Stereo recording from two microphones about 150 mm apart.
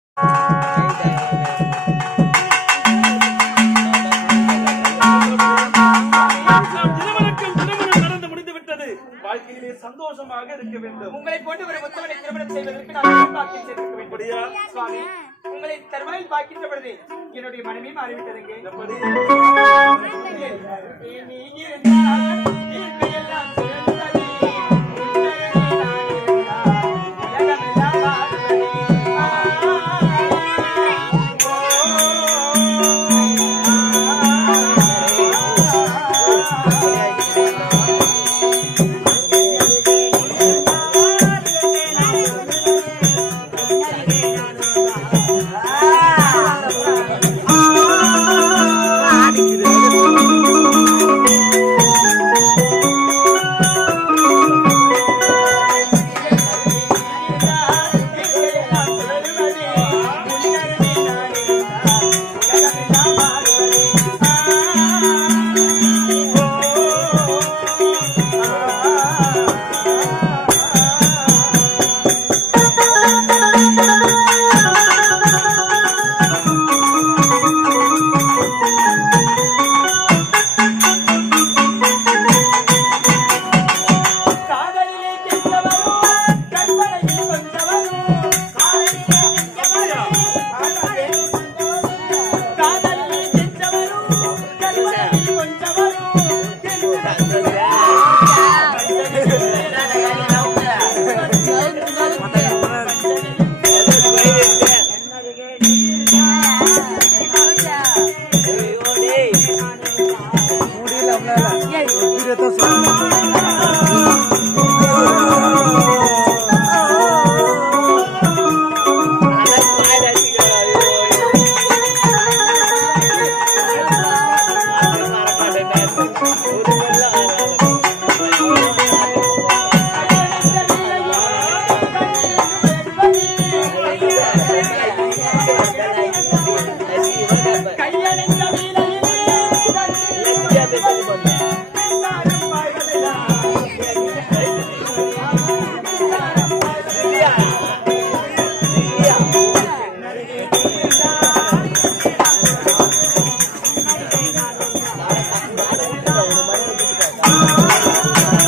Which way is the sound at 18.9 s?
Centre (ahead or behind).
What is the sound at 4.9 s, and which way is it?
Music, 5° right (ahead or behind).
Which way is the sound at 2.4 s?
10° right (ahead or behind).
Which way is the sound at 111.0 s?
10° left (ahead or behind).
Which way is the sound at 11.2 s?
5° right (ahead or behind).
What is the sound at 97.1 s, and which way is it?
Music, 60° right (ahead or behind).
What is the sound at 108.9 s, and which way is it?
Music, 55° right (ahead or behind).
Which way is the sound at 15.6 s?
Centre (ahead or behind).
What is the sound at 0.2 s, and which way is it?
Music, centre (ahead or behind).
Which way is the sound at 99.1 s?
5° right (ahead or behind).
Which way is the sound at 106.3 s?
15° right (ahead or behind).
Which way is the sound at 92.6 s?
Centre (ahead or behind).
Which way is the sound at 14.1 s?
10° left (ahead or behind).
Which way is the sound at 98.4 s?
25° right (ahead or behind).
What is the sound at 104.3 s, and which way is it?
Music, 60° right (ahead or behind).